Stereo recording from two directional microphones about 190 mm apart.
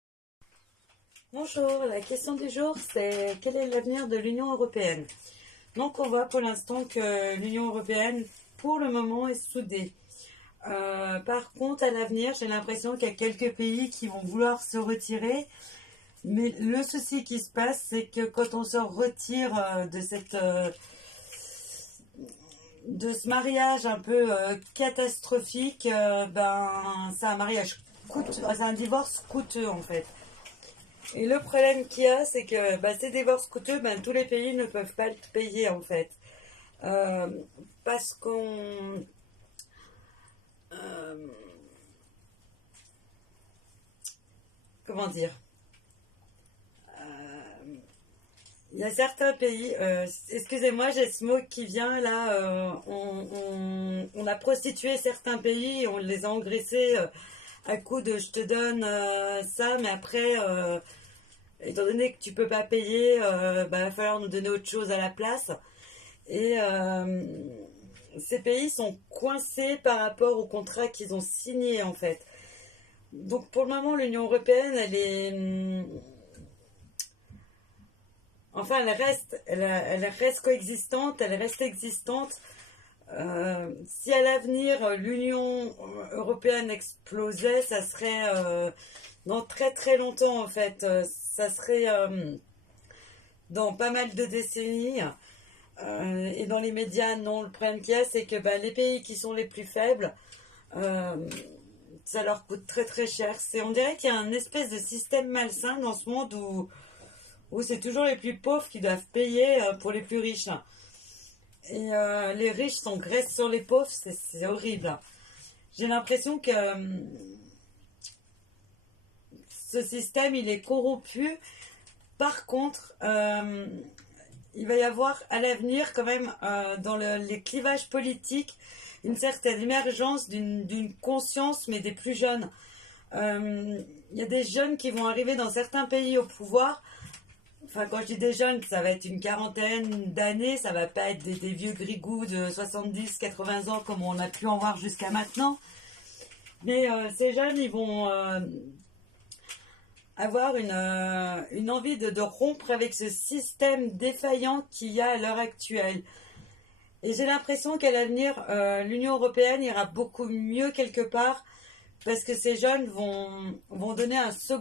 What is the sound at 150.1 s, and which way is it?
Speech, 30° left (ahead or behind).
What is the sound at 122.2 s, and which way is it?
Speech, 30° left (ahead or behind).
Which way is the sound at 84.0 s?
35° left (ahead or behind).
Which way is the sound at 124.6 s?
30° left (ahead or behind).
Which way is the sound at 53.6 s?
35° left (ahead or behind).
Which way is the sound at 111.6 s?
35° left (ahead or behind).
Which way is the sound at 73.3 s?
35° left (ahead or behind).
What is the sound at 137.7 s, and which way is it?
Speech, 30° left (ahead or behind).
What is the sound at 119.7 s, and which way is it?
Speech, 30° left (ahead or behind).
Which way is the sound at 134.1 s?
30° left (ahead or behind).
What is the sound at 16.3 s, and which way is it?
Speech, 15° left (ahead or behind).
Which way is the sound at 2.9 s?
30° left (ahead or behind).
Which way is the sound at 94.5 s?
40° left (ahead or behind).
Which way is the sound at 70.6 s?
35° left (ahead or behind).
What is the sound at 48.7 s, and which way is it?
Speech, 35° left (ahead or behind).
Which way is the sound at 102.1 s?
30° left (ahead or behind).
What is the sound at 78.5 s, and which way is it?
Speech, 35° left (ahead or behind).